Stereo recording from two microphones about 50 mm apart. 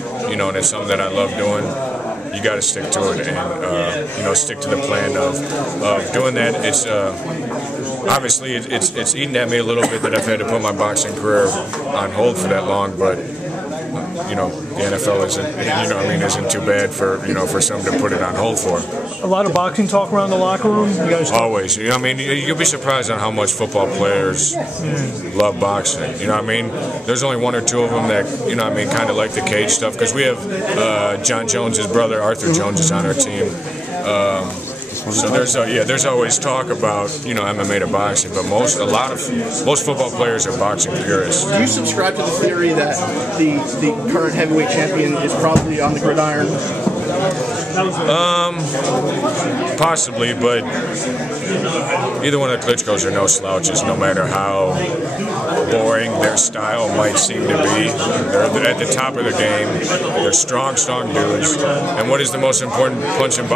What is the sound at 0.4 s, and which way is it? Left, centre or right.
A man's voice, centre.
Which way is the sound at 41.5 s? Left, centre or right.
Right.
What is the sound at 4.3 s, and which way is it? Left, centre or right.
A man's voice, centre.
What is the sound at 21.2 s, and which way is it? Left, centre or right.
Speech, centre.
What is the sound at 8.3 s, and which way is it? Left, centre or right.
A man's voice, centre.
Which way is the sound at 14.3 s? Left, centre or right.
Centre.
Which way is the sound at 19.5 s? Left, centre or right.
Centre.